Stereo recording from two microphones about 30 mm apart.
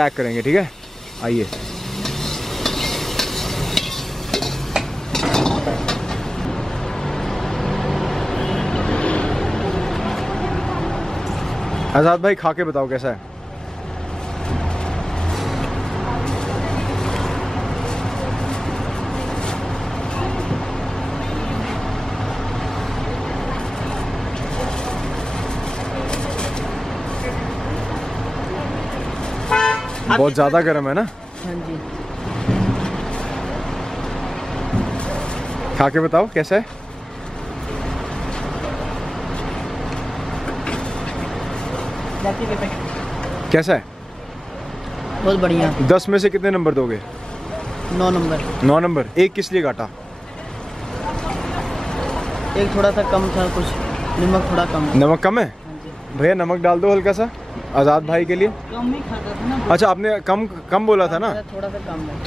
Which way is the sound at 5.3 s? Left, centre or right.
Left.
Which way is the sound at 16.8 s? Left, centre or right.
Centre.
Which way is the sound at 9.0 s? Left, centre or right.
Left.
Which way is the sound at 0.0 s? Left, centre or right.
Centre.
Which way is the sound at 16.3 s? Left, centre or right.
Left.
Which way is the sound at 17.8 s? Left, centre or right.
Left.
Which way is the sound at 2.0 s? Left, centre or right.
Centre.